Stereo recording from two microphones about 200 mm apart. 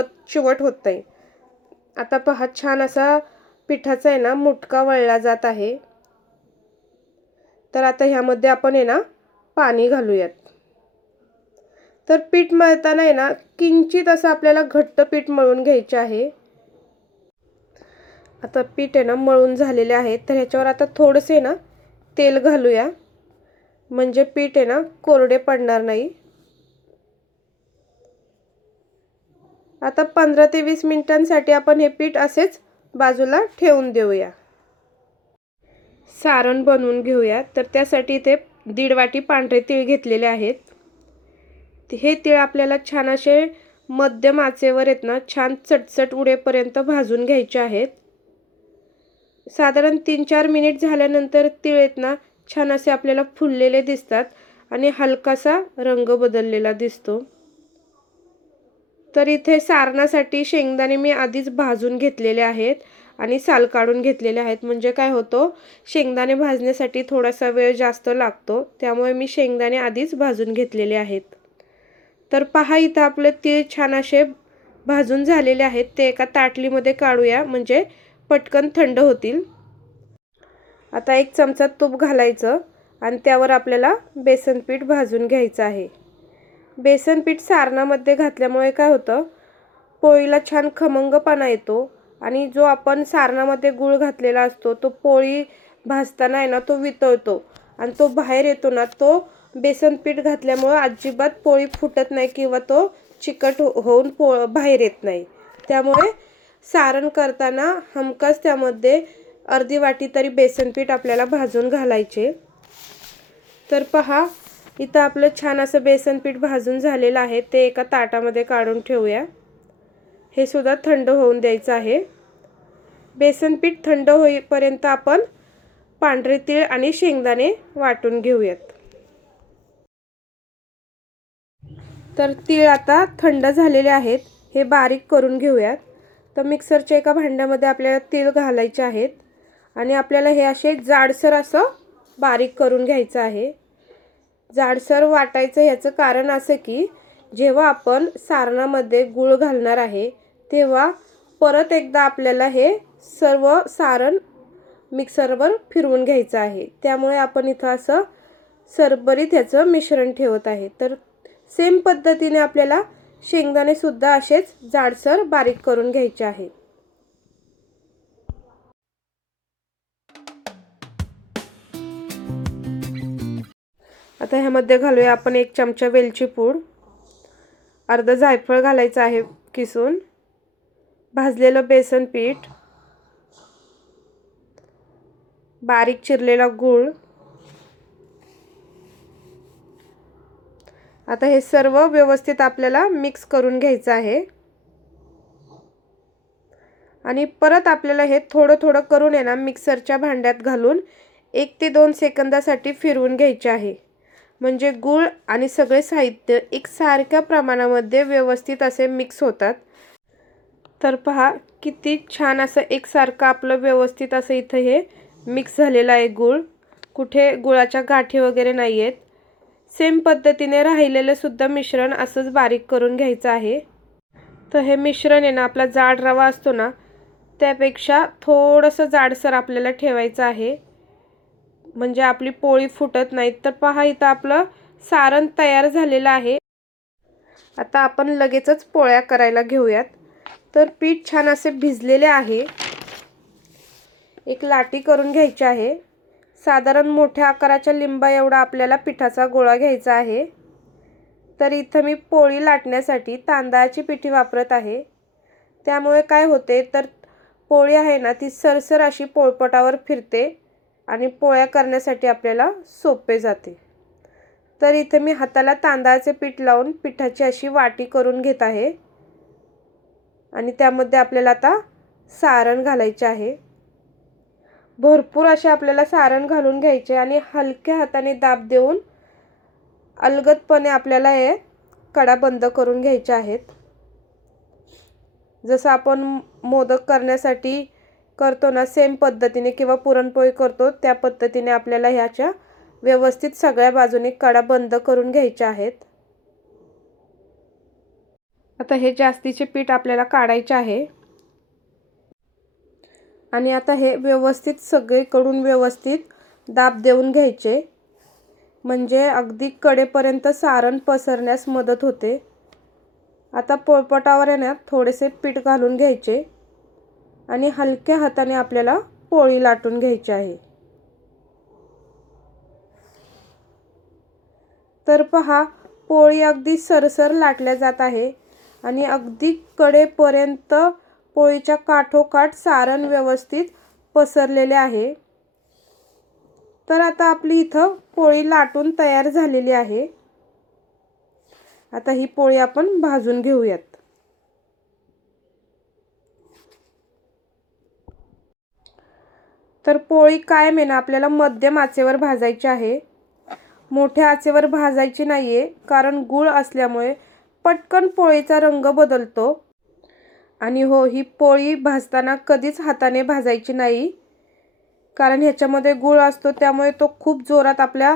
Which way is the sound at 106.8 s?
15° right (ahead or behind).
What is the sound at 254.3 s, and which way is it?
A woman's voice, 10° left (ahead or behind).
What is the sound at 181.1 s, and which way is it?
Speech, 10° left (ahead or behind).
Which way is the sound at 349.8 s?
15° left (ahead or behind).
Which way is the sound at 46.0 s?
5° left (ahead or behind).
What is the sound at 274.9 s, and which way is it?
Speech, 65° left (ahead or behind).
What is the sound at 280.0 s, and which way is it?
A woman's voice, 15° left (ahead or behind).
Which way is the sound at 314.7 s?
15° right (ahead or behind).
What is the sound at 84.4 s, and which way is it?
A woman's voice, 10° left (ahead or behind).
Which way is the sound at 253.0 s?
15° left (ahead or behind).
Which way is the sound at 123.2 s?
10° right (ahead or behind).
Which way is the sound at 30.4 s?
5° right (ahead or behind).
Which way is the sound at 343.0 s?
15° left (ahead or behind).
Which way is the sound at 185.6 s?
10° left (ahead or behind).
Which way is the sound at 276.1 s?
70° left (ahead or behind).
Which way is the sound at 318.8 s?
15° left (ahead or behind).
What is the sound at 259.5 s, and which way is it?
A woman's voice, 10° left (ahead or behind).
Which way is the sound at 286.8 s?
15° left (ahead or behind).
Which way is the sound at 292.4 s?
80° left.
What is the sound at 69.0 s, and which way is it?
A woman's voice, 5° left (ahead or behind).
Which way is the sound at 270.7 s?
15° left (ahead or behind).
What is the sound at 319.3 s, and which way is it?
Speech, 15° right (ahead or behind).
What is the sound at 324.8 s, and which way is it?
Speech, 15° left (ahead or behind).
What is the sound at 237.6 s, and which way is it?
Speech, 15° left (ahead or behind).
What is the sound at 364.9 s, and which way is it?
A woman's voice, 15° left (ahead or behind).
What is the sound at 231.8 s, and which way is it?
Speech, 5° left (ahead or behind).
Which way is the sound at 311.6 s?
15° right (ahead or behind).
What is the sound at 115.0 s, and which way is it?
Speech, 10° right (ahead or behind).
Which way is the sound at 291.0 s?
15° left (ahead or behind).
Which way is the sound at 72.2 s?
5° left (ahead or behind).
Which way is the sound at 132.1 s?
5° left (ahead or behind).